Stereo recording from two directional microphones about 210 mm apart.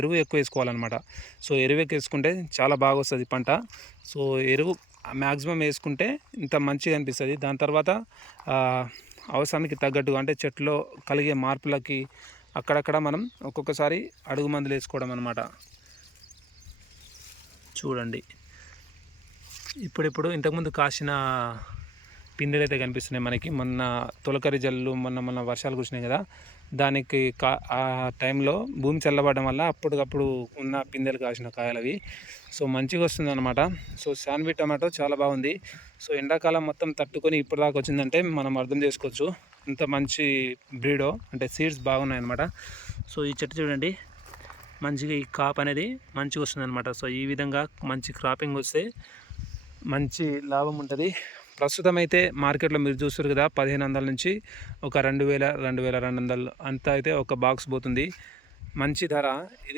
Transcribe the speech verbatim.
ఎరువు ఎక్కువ వేసుకోవాలన్నమాట. సో ఎరువు ఎక్కువ వేసుకుంటే చాలా బాగా వస్తుంది పంట. సో ఎరువు మ్యాక్సిమం వేసుకుంటే ఇంత మంచిగా అనిపిస్తుంది. దాని తర్వాత అవసరానికి తగ్గట్టు అంటే చెట్లో కలిగే మార్పులకి అక్కడక్కడ మనం ఒక్కొక్కసారి అడుగు మందులు వేసుకోవడం అన్నమాట. చూడండి ఇప్పుడిప్పుడు ఇంతకుముందు కాసిన పిందెలు అయితే కనిపిస్తున్నాయి మనకి. మొన్న తొలకరి జల్లు మొన్న మొన్న వర్షాలు కురిసినాయి కదా, దానికి కా ఆ టైంలో భూమి చల్లబడడం వల్ల అప్పటికప్పుడు ఉన్న పిందెలు కాసిన కాయలు అవి. సో మంచిగా వస్తుంది అనమాట. సో శాన్వి టమాటో చాలా బాగుంది. సో ఎండాకాలం మొత్తం తట్టుకొని ఇప్పటిదాకా వచ్చిందంటే మనం అర్థం చేసుకోవచ్చు ఇంత మంచి బ్రీడో, అంటే సీడ్స్ బాగున్నాయి అనమాట. సో ఈ చెట్టు చూడండి మంచిగా ఈ కాప్ అనేది మంచిగా వస్తుంది అనమాట. సో ఈ విధంగా మంచి క్రాపింగ్ వస్తే మంచి లాభం ఉంటుంది. ప్రస్తుతం అయితే మార్కెట్లో మీరు చూస్తారు కదా పదిహేను వందల నుంచి ఒక రెండు వేల రెండు వేల రెండు వందలు అంతా అయితే ఒక బాక్స్ పోతుంది. మంచి ధర ఇది.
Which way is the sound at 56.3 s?
30° right (ahead or behind).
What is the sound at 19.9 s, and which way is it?
Speech, 5° left (ahead or behind).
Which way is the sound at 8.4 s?
10° left (ahead or behind).